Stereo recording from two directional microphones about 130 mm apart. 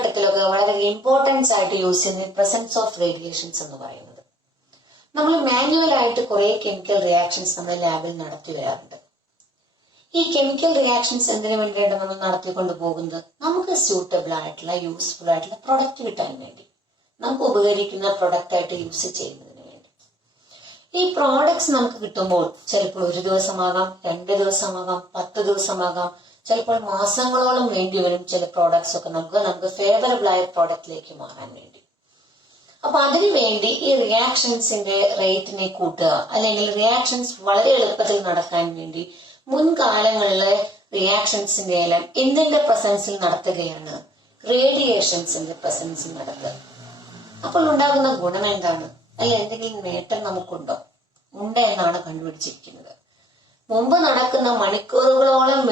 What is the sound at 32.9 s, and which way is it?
A woman's voice, 35° right (ahead or behind).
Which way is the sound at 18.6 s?
30° right (ahead or behind).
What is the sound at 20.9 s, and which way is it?
A woman's voice, 35° right (ahead or behind).